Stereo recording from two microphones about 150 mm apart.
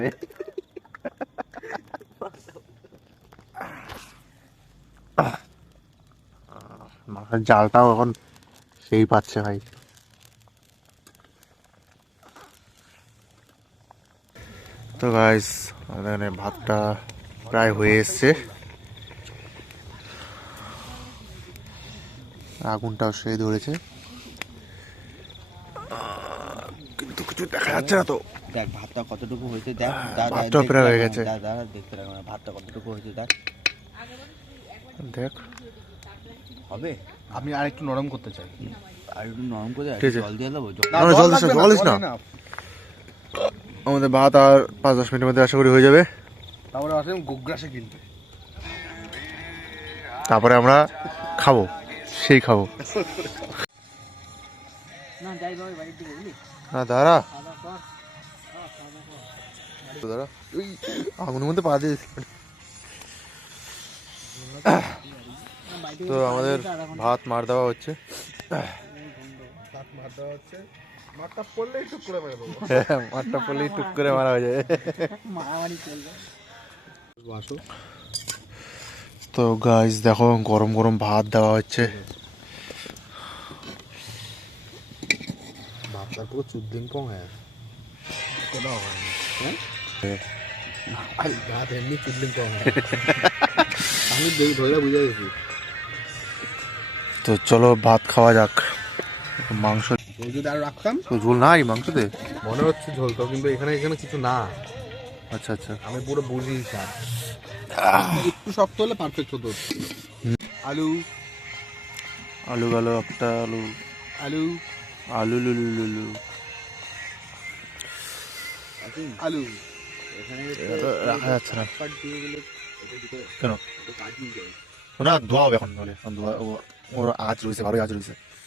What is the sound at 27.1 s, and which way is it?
Speech, 20° right (ahead or behind).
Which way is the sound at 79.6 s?
Centre (ahead or behind).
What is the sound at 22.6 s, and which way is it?
Speech, 20° right (ahead or behind).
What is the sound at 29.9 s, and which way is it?
Speech, 10° right (ahead or behind).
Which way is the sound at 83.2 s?
5° left (ahead or behind).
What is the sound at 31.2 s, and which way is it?
Speech, 45° right (ahead or behind).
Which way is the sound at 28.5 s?
50° right (ahead or behind).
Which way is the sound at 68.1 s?
5° right (ahead or behind).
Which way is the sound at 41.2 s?
25° right (ahead or behind).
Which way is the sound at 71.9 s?
5° right (ahead or behind).